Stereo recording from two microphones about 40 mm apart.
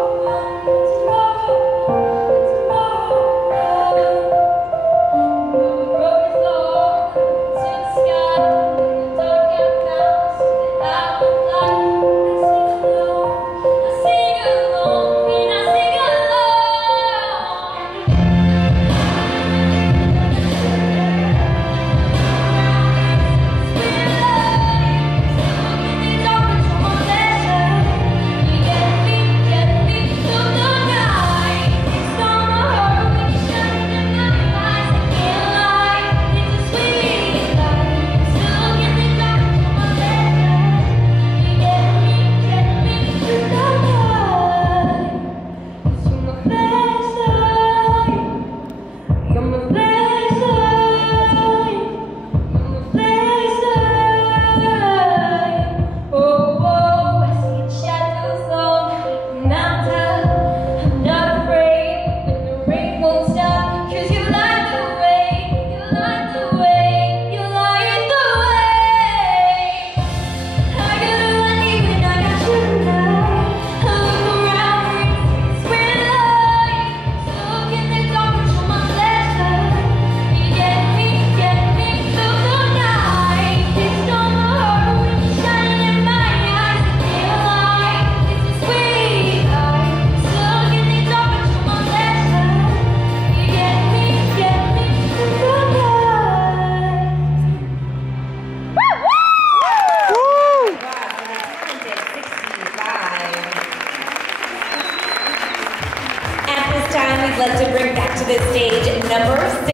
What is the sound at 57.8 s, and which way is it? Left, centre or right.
Music, right.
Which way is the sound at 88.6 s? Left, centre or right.
Right.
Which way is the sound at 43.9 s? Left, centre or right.
Centre.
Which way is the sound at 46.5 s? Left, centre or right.
Centre.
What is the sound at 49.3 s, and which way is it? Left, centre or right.
Heart sounds, centre.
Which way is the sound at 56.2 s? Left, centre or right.
Right.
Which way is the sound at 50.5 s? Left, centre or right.
Right.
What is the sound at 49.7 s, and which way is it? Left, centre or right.
Music, right.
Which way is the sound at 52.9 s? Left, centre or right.
Right.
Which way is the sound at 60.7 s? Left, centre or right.
Right.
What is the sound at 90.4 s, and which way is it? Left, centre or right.
Music, centre.